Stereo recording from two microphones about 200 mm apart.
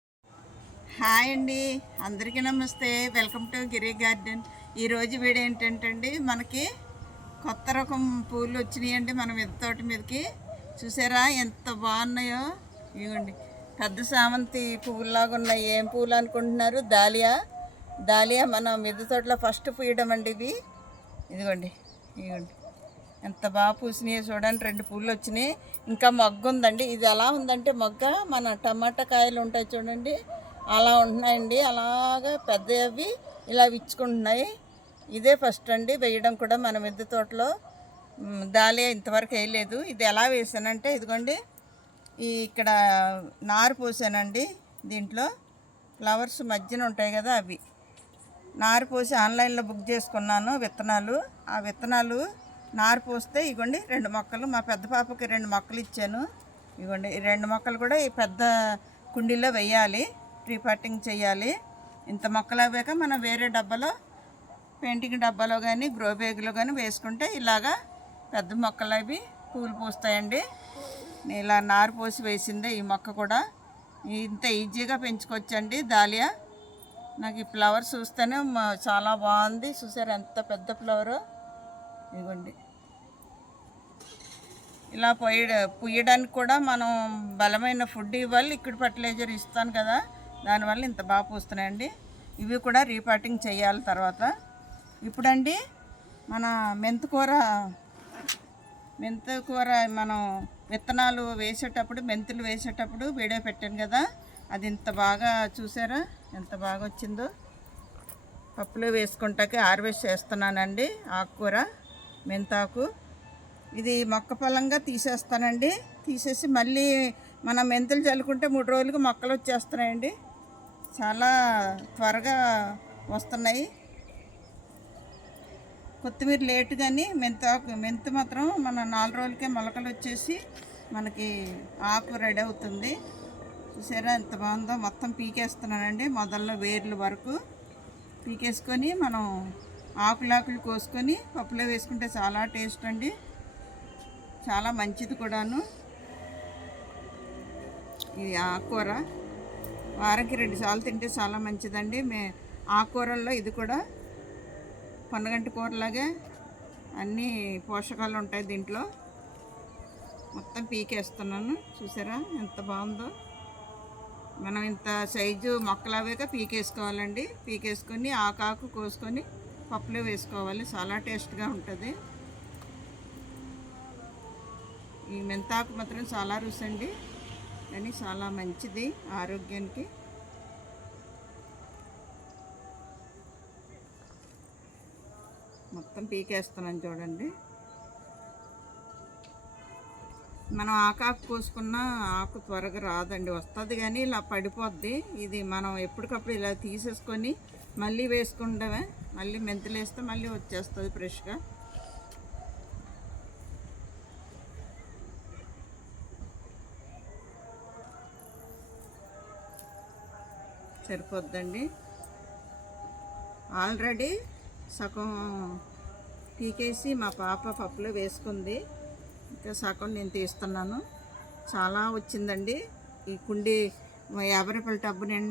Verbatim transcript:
Hi అండి, అందరికీ నమస్తే. Welcome to Giri garden. ఈరోజు వీడియో ఏంటంటే మనకి కొత్త రకం పూలు వచ్చినాయండి మన మీద తోట మీదకి. చూసారా ఎంత బాగున్నాయో. ఇవ్వండి పెద్ద సామంతి పువ్వులాగా ఉన్నాయి. ఏం పువ్వులు అనుకుంటున్నారు? దాలియా. దాలియా మన మిద్దె తోటలో ఫస్ట్ పూయడం అండి ఇవి. ఇదిగోండి ఇదిగోండి ఎంత బాగా పూసినాయో చూడండి. రెండు పూలు వచ్చినాయి, ఇంకా మొగ్గ ఉందండి. ఇది ఎలా ఉందంటే మొగ్గ మన టమాటా కాయలు ఉంటాయి చూడండి, అలా ఉంటున్నాయండి. అలాగా పెద్దవి ఇలా విచ్చుకుంటున్నాయి. ఇదే ఫస్ట్ అండి వేయడం కూడా మన మిద్దె తోటలో. దాలియా ఇంతవరకు వేయలేదు. ఇది ఎలా వేసానంటే ఇదిగోండి ఈ ఇక్కడ నారు పోసానండి. దీంట్లో ఫ్లవర్స్ మధ్యన ఉంటాయి కదా, అవి నారు పోసి ఆన్లైన్లో బుక్ చేసుకున్నాను విత్తనాలు. ఆ విత్తనాలు నారు పోస్తే ఇగోండి రెండు మొక్కలు, మా పెద్ద పాపకి రెండు మొక్కలు ఇచ్చాను. ఇగోండి ఈ రెండు మొక్కలు కూడా ఈ పెద్ద కుండీలో వేయాలి, ట్రీ పాటింగ్ చేయాలి. ఇంత మొక్కలు అవ్వాక మనం వేరే డబ్బాలో, పెయింటింగ్ డబ్బాలో కానీ గ్రో బ్యాగ్లో కానీ వేసుకుంటే ఇలాగా పెద్ద మొక్కలు అవి పూలు పూస్తాయండి. ఇలా నారు పోసి వేసిందే ఈ మొక్క కూడా. ఇంత ఈజీగా పెంచుకోవచ్చండి దాలియా. నాకు ఈ ఫ్లవర్ చూస్తేనే చాలా బాగుంది. చూసారు ఎంత పెద్ద ఫ్లవరు. ఇదిగోండి ఇలా పొయ్య పుయ్యడానికి కూడా మనం బలమైన ఫుడ్ ఇవ్వాలి. లిక్విడ్ ఫర్టిలైజర్ ఇస్తాను కదా, దానివల్ల ఇంత బాగా పూస్తున్నాయండి. ఇవి కూడా రీపాటింగ్ చేయాలి తర్వాత. ఇప్పుడండి మన మెంతికూర మెంతికూర మనం విత్తనాలు వేసేటప్పుడు, మెంతులు వేసేటప్పుడు వీడియో పెట్టాను కదా, అది ఇంత బాగా చూసారా ఎంత బాగా వచ్చిందో. పప్పులో వేసుకుంటాకి హార్వెస్ట్ చేస్తున్నానండి ఆకుకూర మెంతాకు. ఇది మొక్క పొలంగా తీసేస్తానండి. తీసేసి మళ్ళీ మనం మెంతులు చల్లుకుంటే మూడు రోజులకు మొక్కలు వచ్చేస్తున్నాయండి. చాలా త్వరగా వస్తున్నాయి. కొత్తిమీర లేటు కానీ మెంతాకు మెంతు మాత్రం మన నాలుగు రోజులకే మొలకలు వచ్చేసి మనకి ఆకు రెడీ అవుతుంది. చూసారా ఎంత బాగుందో. మొత్తం పీకేస్తున్నానండి మొదల్లో వేర్ల వరకు పీకేసుకొని మనం ఆకులాకులు కోసుకొని పప్పులో వేసుకుంటే చాలా టేస్ట్ అండి, చాలా మంచిది కూడాను. ఇది ఆకుకూర వారానికి రెండు సార్లు తింటే చాలా మంచిదండి. మే ఆకుకూరల్లో ఇది కూడా పొన్నగంటి కూరలాగే అన్ని పోషకాలు ఉంటాయి దీంట్లో. మొత్తం పీకేస్తున్నాను. చూసారా ఎంత బాగుందో. మనం ఇంత సైజు మొక్కలు అవేక పీకేసుకోవాలండి. పీకేసుకొని ఆకాకు కోసుకొని పప్పులో వేసుకోవాలి, చాలా టేస్ట్గా ఉంటుంది. ఈ మెంతాకు మాత్రం చాలా రుచి అండి, కానీ చాలా మంచిది ఆరోగ్యానికి. మొత్తం పీకేస్తున్నాను చూడండి. మనం ఆకాకు కోసుకున్న ఆకు త్వరగా రాదండి, వస్తుంది కానీ ఇలా పడిపోద్ది. ఇది మనం ఎప్పటికప్పుడు ఇలా తీసేసుకొని మళ్ళీ వేసుకుంటామే, మళ్ళీ మెంతులు వేస్తే మళ్ళీ వచ్చేస్తుంది ఫ్రెష్గా. సరిపోద్దండి. ఆల్రెడీ సగం పీకేసి మా పాప పప్పులో వేసుకుంది, ఇంకా సగం నేను తీస్తున్నాను. చాలా వచ్చిందండి. ఈ కుండీ యాభై రూపాయల టబ్బు నిండా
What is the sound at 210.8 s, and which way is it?
A woman's voice, 5° left (ahead or behind).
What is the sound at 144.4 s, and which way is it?
A woman's voice, 5° left (ahead or behind).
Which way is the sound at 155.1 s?
5° left (ahead or behind).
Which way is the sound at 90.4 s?
5° right (ahead or behind).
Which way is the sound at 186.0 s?
10° left (ahead or behind).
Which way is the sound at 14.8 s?
5° right (ahead or behind).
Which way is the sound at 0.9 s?
Centre (ahead or behind).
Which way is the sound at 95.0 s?
20° left (ahead or behind).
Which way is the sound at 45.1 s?
20° left (ahead or behind).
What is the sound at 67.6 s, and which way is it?
A woman's voice, 5° left (ahead or behind).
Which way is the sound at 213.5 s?
15° left (ahead or behind).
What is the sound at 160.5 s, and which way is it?
Speech, 5° left (ahead or behind).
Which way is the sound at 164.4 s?
5° left (ahead or behind).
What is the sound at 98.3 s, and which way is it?
Vehicle, 20° right (ahead or behind).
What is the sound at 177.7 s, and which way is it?
Speech, 10° left (ahead or behind).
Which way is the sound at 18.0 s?
20° right (ahead or behind).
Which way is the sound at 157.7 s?
10° left (ahead or behind).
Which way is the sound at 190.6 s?
10° left (ahead or behind).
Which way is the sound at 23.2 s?
10° right (ahead or behind).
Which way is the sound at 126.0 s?
15° left (ahead or behind).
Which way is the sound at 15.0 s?
15° right (ahead or behind).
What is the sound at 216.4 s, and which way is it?
A woman's voice, 15° left (ahead or behind).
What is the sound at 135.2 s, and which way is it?
A woman's voice, 15° left (ahead or behind).